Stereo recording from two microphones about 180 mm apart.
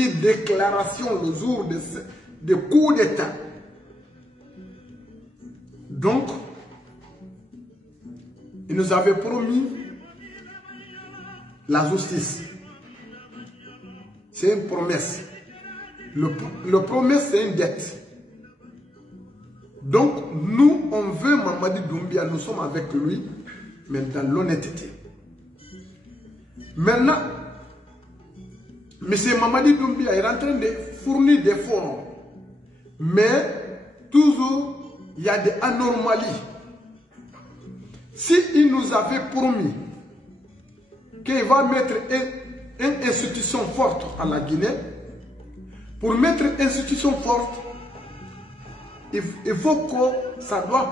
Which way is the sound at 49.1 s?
5° left (ahead or behind).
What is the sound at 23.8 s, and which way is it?
A man's voice, 5° left (ahead or behind).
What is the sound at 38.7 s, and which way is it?
A man's voice, 10° left (ahead or behind).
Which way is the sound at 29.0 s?
5° left (ahead or behind).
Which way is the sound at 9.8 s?
30° left (ahead or behind).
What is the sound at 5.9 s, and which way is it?
A man's voice, centre (ahead or behind).